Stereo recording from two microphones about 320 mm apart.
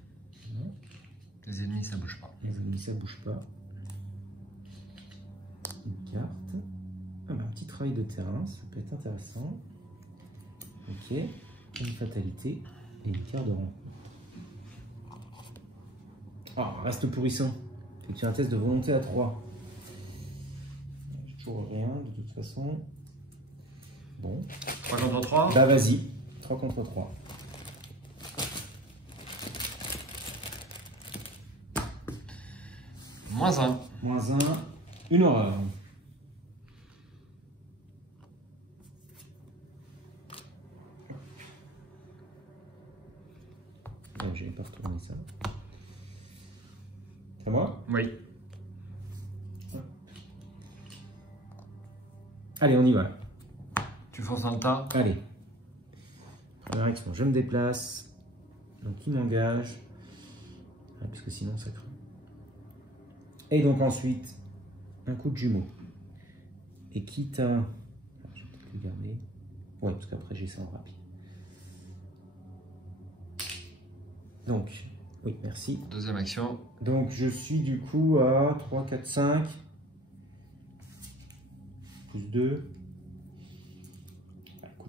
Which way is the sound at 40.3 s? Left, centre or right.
Centre.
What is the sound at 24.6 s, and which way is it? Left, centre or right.
Speech, centre.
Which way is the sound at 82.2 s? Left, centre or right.
Centre.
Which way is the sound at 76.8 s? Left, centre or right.
Right.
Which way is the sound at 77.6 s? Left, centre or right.
Centre.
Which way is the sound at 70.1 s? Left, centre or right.
Right.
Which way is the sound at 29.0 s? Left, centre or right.
Centre.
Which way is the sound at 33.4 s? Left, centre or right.
Centre.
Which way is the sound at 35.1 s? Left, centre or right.
Centre.